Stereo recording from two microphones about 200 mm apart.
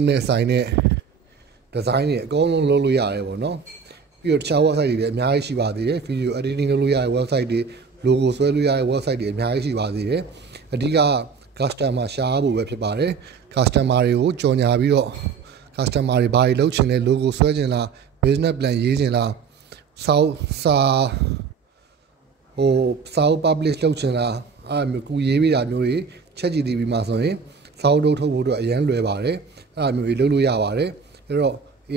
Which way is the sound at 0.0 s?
60° right (ahead or behind).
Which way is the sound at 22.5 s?
55° right (ahead or behind).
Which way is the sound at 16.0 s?
55° right (ahead or behind).